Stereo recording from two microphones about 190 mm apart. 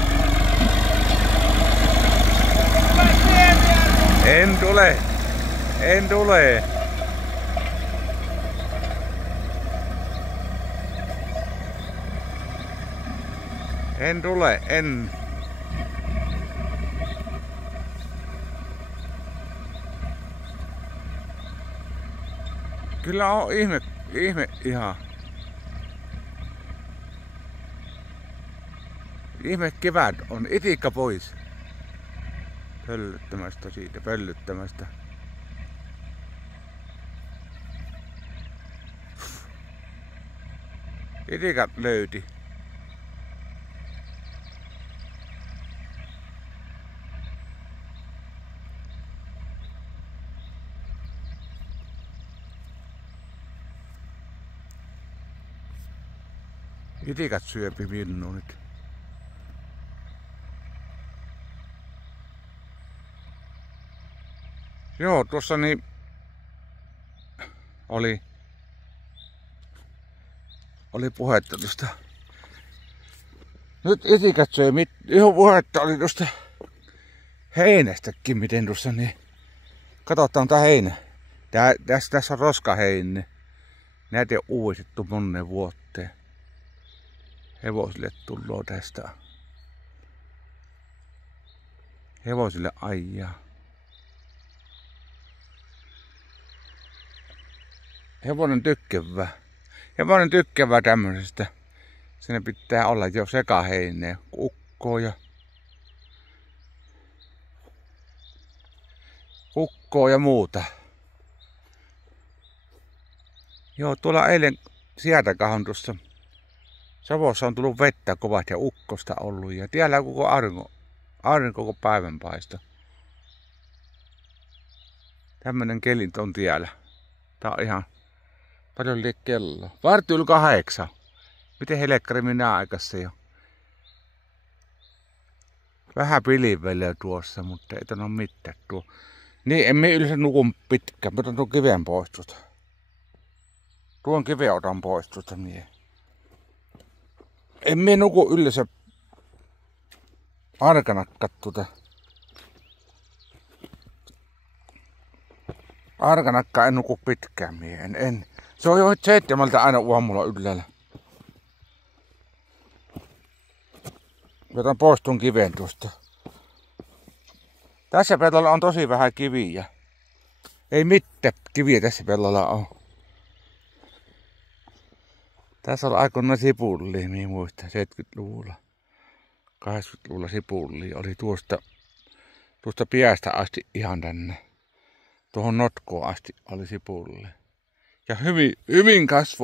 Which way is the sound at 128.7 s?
20° right (ahead or behind).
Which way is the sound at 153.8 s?
30° right (ahead or behind).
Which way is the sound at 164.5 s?
30° right (ahead or behind).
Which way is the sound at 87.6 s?
10° right (ahead or behind).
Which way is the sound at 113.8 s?
15° right (ahead or behind).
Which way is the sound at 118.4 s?
10° right (ahead or behind).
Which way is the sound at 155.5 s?
5° right (ahead or behind).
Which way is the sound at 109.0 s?
15° right (ahead or behind).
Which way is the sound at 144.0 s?
10° right (ahead or behind).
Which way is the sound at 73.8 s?
25° right (ahead or behind).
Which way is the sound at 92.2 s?
15° right (ahead or behind).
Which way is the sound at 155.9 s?
25° right (ahead or behind).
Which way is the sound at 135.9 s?
15° right (ahead or behind).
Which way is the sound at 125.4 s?
20° right (ahead or behind).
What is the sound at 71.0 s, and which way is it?
Speech, 15° right (ahead or behind).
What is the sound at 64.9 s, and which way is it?
Speech, 10° right (ahead or behind).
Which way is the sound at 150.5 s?
30° right (ahead or behind).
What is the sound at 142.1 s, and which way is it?
Speech, 15° right (ahead or behind).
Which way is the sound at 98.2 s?
20° right (ahead or behind).